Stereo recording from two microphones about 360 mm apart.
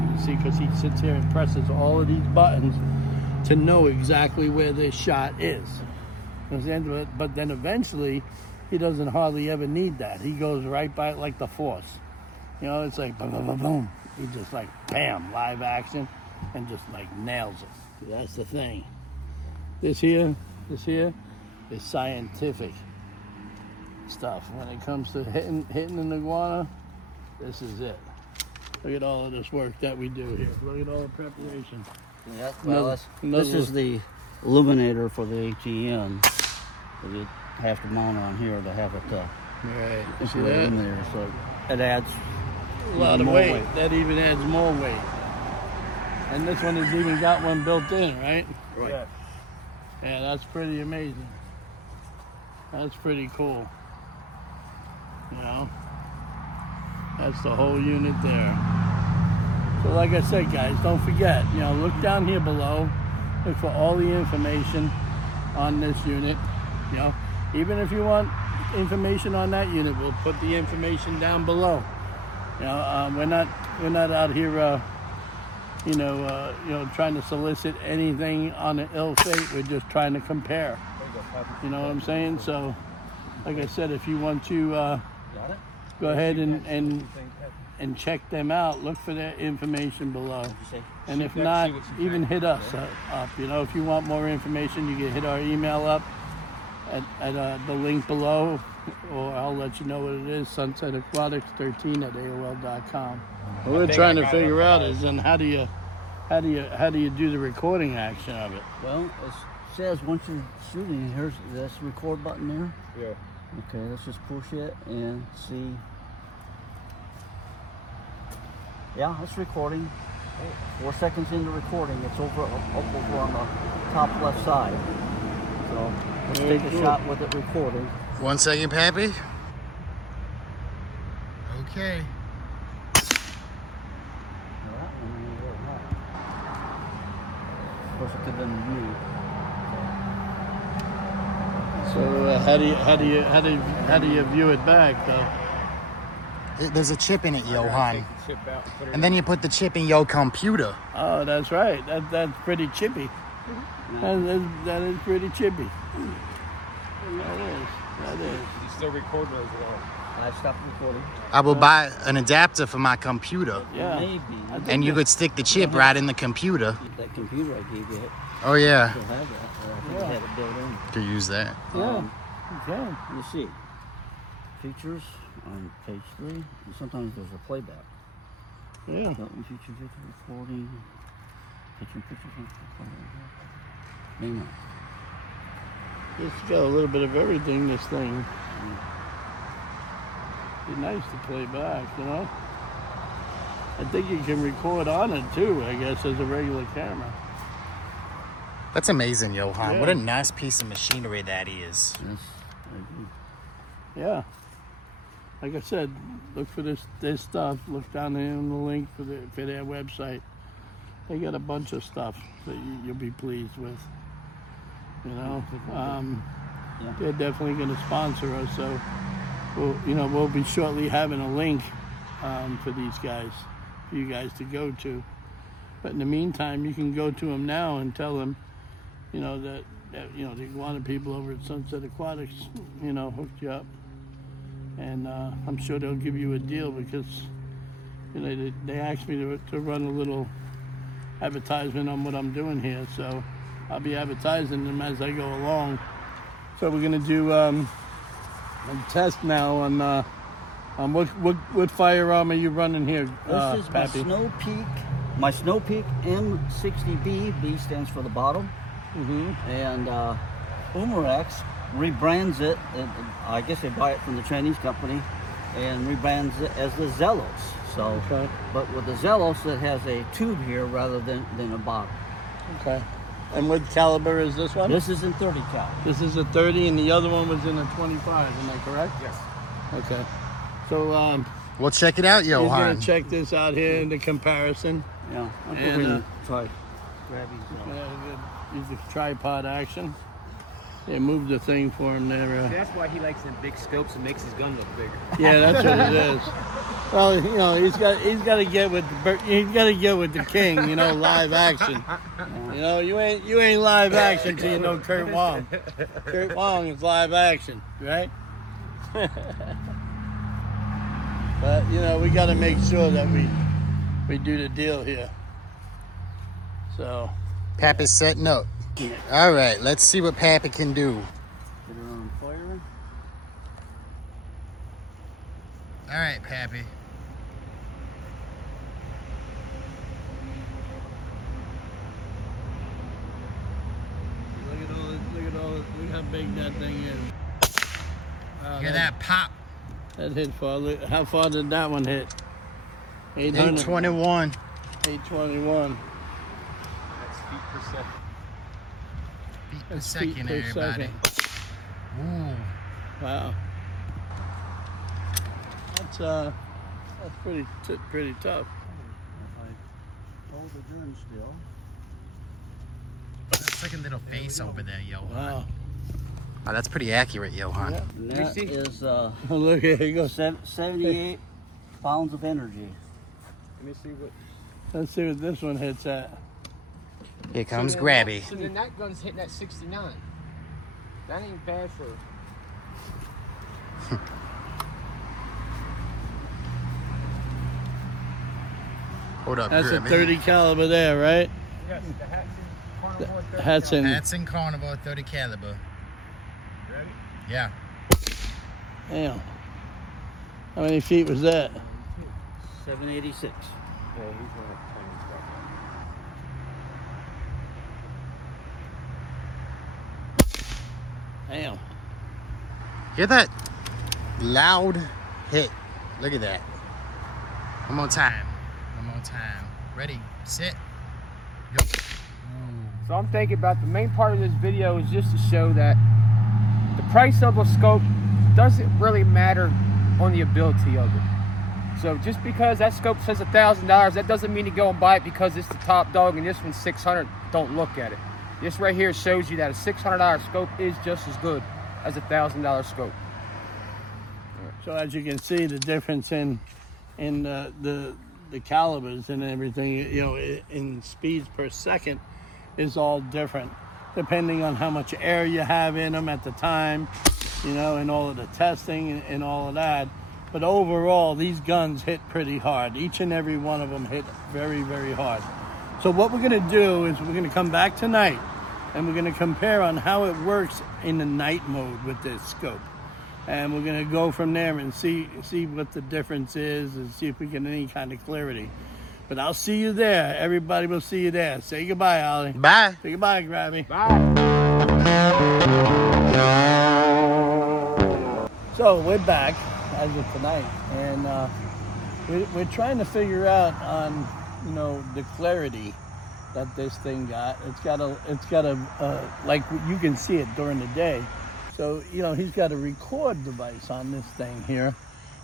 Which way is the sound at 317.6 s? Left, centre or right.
Centre.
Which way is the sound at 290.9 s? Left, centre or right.
Centre.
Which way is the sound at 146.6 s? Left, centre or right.
Centre.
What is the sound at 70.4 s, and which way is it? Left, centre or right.
Speech, centre.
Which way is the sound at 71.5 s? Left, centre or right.
Centre.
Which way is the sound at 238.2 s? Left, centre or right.
Centre.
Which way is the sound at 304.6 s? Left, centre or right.
Centre.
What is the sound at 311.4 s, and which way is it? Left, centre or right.
Speech, centre.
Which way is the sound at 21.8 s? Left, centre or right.
Centre.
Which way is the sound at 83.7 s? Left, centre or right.
Centre.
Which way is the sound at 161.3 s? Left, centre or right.
Centre.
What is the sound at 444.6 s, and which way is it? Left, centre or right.
Speech, centre.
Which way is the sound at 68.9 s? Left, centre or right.
Centre.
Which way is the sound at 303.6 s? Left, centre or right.
Centre.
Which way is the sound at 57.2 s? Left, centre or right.
Right.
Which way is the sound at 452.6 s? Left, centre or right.
Centre.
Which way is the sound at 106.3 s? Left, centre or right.
Centre.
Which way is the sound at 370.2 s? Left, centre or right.
Centre.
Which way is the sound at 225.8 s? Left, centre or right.
Centre.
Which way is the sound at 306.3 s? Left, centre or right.
Centre.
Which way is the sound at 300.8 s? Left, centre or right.
Right.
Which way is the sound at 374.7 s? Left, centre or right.
Centre.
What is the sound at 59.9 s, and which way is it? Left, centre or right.
Speech, centre.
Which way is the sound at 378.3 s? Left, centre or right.
Centre.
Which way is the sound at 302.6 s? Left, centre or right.
Centre.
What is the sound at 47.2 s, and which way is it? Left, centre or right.
Speech, centre.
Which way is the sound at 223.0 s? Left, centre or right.
Centre.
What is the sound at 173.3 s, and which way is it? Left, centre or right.
Speech, left.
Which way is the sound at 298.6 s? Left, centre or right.
Centre.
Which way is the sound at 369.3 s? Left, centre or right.
Right.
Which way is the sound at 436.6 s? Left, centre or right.
Centre.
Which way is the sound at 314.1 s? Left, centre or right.
Centre.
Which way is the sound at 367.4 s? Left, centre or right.
Centre.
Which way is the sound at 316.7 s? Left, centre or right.
Centre.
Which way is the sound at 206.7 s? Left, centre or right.
Centre.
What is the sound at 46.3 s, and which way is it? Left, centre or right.
Speech, right.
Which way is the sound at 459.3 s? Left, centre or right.
Centre.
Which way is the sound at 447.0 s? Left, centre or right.
Centre.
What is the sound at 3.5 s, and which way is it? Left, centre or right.
Speech, centre.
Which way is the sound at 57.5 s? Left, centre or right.
Right.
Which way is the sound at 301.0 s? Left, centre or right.
Centre.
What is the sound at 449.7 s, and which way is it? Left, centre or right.
Speech, right.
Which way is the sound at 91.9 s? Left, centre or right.
Centre.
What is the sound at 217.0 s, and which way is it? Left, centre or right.
Speech, centre.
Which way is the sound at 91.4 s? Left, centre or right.
Centre.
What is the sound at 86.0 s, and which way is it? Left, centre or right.
Speech, centre.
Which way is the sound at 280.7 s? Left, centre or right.
Centre.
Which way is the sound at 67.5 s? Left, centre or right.
Centre.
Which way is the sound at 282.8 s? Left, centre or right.
Right.